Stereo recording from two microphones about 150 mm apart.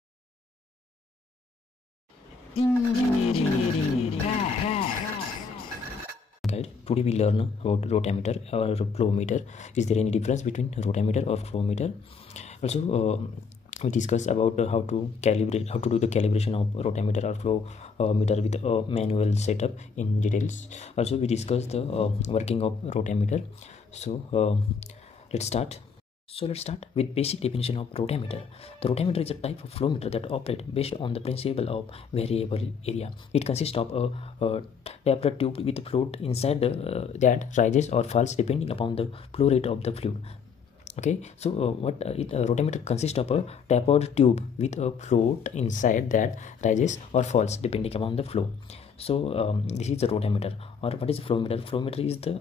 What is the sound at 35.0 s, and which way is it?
Speech, 40° left (ahead or behind).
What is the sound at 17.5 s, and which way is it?
Speech, 45° left (ahead or behind).